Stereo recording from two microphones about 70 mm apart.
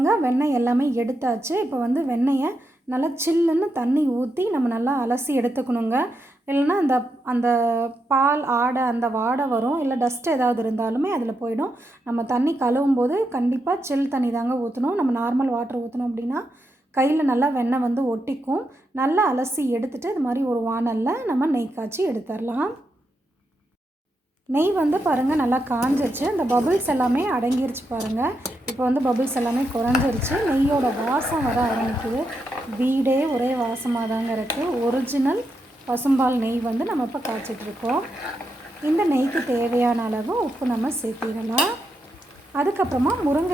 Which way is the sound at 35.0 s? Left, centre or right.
Right.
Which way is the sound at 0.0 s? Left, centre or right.
Right.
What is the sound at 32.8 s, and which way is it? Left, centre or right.
Speech, right.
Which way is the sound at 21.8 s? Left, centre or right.
Right.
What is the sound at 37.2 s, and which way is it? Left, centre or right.
Speech, centre.